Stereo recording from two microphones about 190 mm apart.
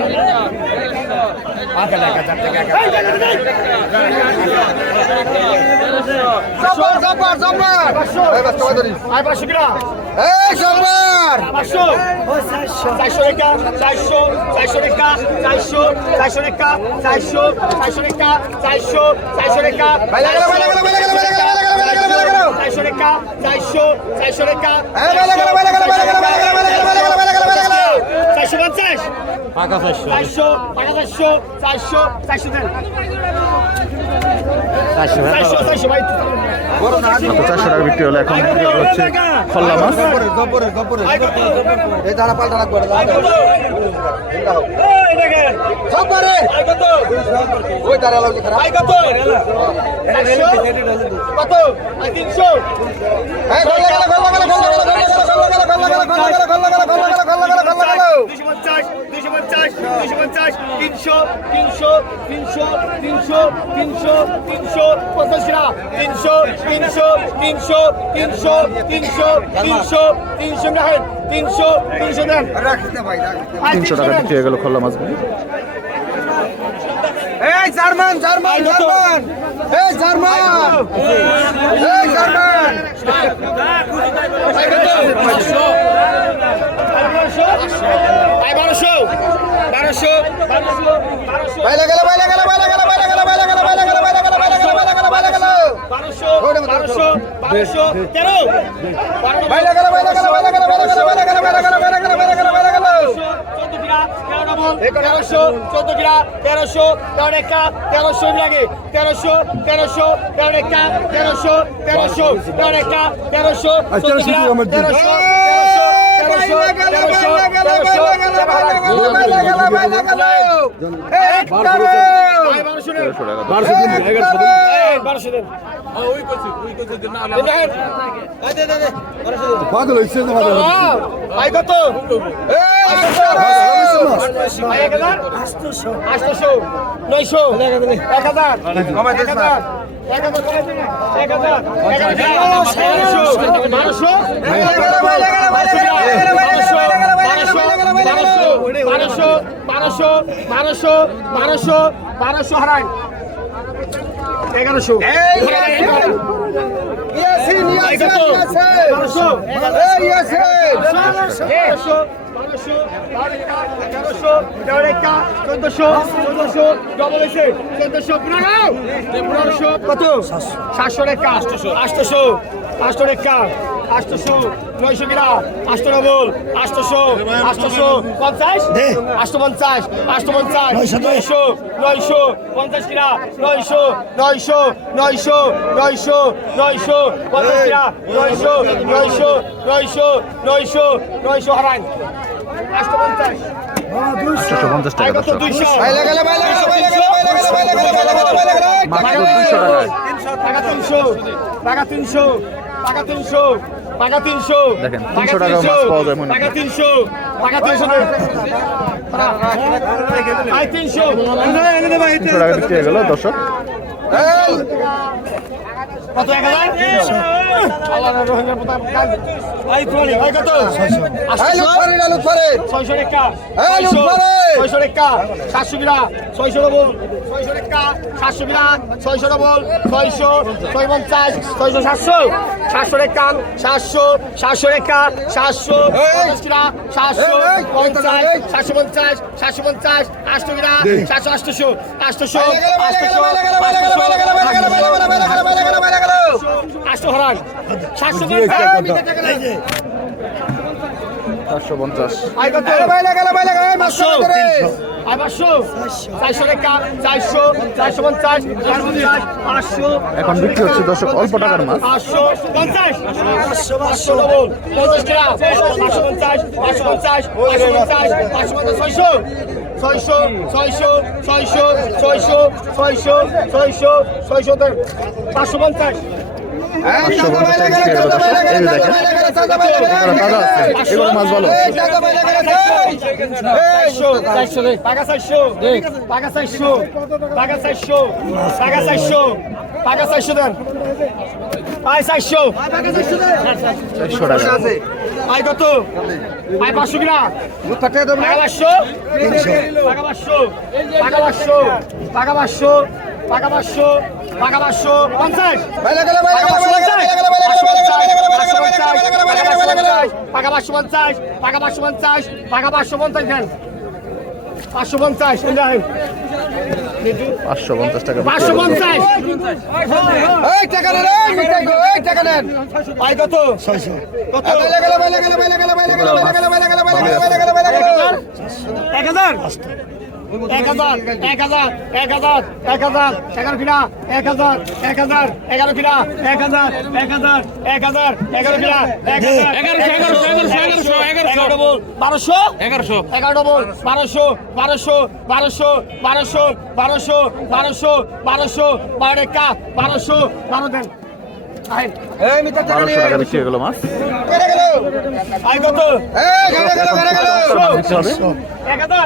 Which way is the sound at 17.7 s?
30° left (ahead or behind).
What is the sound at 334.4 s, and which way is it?
Speech, 40° left (ahead or behind).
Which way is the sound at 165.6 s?
5° right (ahead or behind).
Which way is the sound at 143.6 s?
25° left (ahead or behind).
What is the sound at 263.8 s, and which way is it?
A man's voice, 35° left (ahead or behind).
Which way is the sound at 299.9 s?
35° left (ahead or behind).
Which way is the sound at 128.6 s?
55° left (ahead or behind).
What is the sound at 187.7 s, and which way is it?
A man's voice, 25° left (ahead or behind).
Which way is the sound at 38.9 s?
60° right (ahead or behind).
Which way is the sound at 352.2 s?
30° right (ahead or behind).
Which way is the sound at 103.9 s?
35° left (ahead or behind).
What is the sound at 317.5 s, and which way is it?
Speech, 15° right (ahead or behind).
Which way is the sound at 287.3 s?
35° left (ahead or behind).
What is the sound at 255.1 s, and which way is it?
Speech, 30° left (ahead or behind).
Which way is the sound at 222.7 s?
25° left (ahead or behind).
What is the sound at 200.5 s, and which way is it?
A man's voice, 20° left (ahead or behind).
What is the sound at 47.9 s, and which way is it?
A man's voice, 25° right (ahead or behind).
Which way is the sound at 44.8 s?
45° right (ahead or behind).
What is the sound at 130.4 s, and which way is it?
A man's voice, 30° left (ahead or behind).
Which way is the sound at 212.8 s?
10° left (ahead or behind).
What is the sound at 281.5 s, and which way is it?
A man's voice, 25° right (ahead or behind).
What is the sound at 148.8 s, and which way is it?
A man's voice, 30° left (ahead or behind).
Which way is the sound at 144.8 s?
20° right (ahead or behind).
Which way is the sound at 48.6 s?
30° left (ahead or behind).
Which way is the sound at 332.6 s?
15° left (ahead or behind).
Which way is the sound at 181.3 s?
30° left (ahead or behind).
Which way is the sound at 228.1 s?
30° left (ahead or behind).